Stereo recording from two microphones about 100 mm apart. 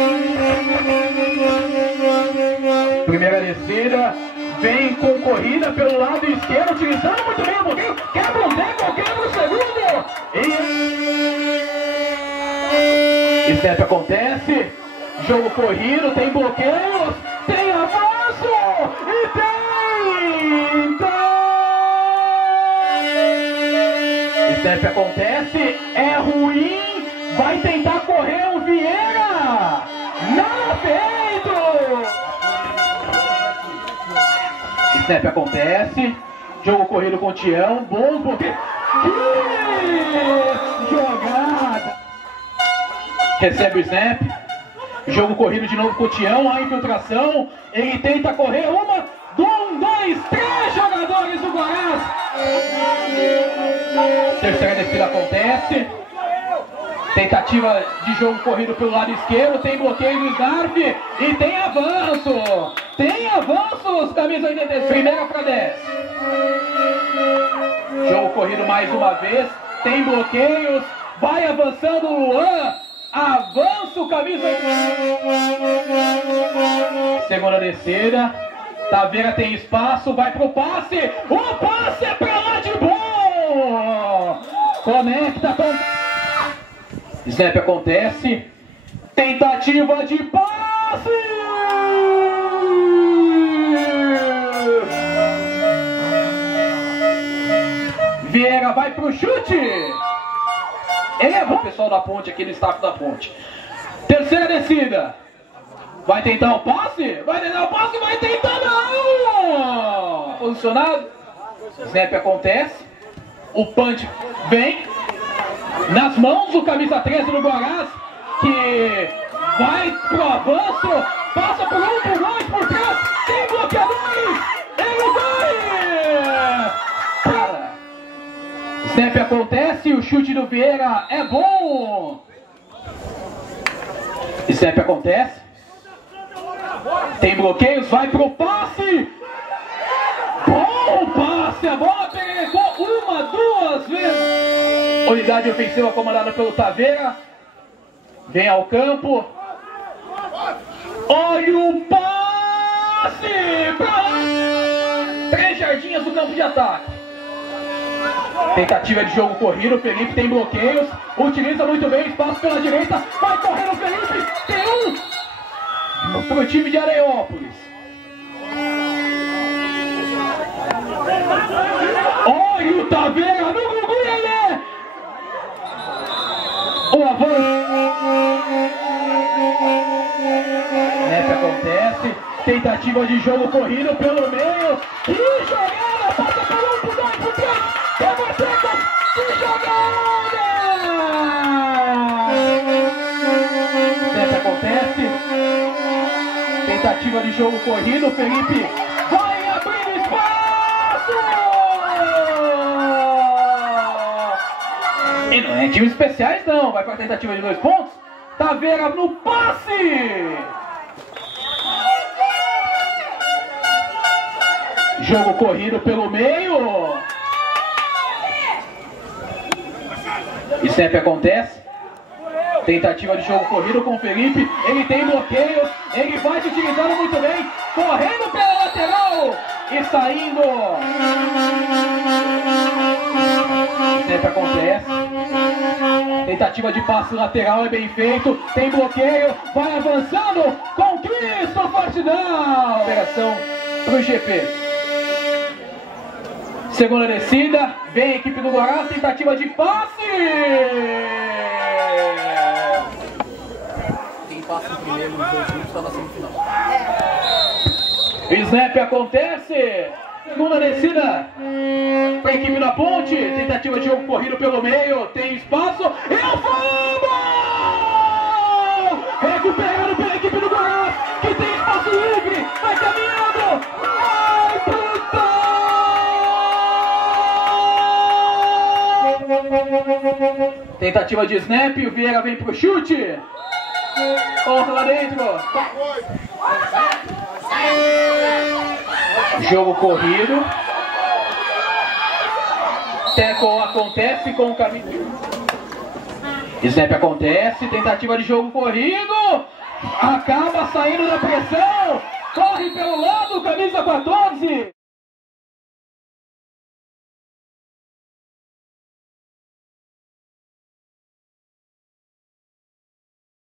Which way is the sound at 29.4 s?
25° left (ahead or behind).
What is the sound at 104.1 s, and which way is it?
A man's voice, 45° left (ahead or behind).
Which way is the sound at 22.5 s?
20° left (ahead or behind).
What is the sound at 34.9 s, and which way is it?
Speech, 35° left (ahead or behind).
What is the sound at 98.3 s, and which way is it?
A man's voice, 40° left (ahead or behind).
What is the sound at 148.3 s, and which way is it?
Speech, 35° left (ahead or behind).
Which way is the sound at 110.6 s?
40° left (ahead or behind).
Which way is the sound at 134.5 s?
40° left (ahead or behind).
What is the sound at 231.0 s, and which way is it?
Music, 40° left (ahead or behind).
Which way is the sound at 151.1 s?
40° left (ahead or behind).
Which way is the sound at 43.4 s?
35° left (ahead or behind).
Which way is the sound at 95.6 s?
40° left (ahead or behind).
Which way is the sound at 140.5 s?
50° left (ahead or behind).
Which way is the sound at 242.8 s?
40° left (ahead or behind).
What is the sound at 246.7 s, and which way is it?
A man's voice, 45° left (ahead or behind).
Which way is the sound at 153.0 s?
40° left (ahead or behind).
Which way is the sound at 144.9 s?
30° left (ahead or behind).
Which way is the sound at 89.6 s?
35° left (ahead or behind).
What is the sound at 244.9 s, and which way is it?
Music, 40° left (ahead or behind).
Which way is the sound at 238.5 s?
45° left (ahead or behind).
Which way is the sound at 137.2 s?
45° left (ahead or behind).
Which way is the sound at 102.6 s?
50° left (ahead or behind).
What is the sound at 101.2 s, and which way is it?
A man's voice, 35° left (ahead or behind).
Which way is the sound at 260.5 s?
50° left (ahead or behind).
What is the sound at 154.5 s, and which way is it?
Music, 45° left (ahead or behind).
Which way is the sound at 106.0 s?
45° left (ahead or behind).